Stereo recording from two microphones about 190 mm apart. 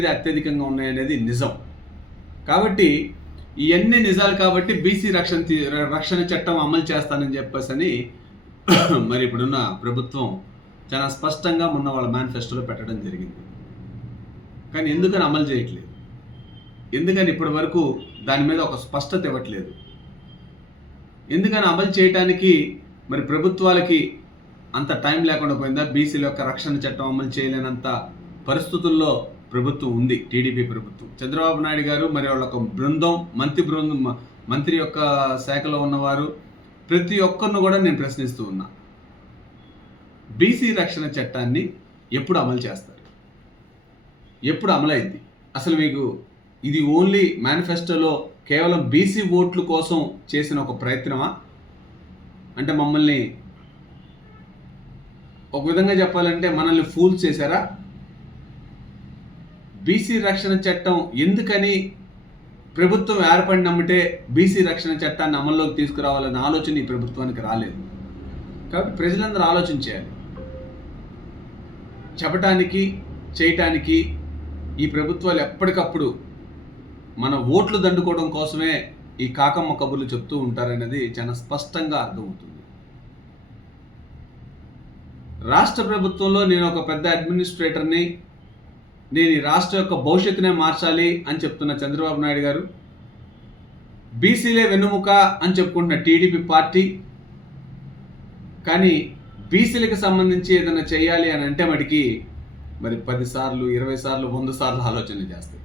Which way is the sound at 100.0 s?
60° left (ahead or behind).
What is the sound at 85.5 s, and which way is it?
A man's voice, 60° left (ahead or behind).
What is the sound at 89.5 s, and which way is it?
A man's voice, 60° left (ahead or behind).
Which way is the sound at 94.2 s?
60° left (ahead or behind).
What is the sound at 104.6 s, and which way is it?
A man's voice, 60° left (ahead or behind).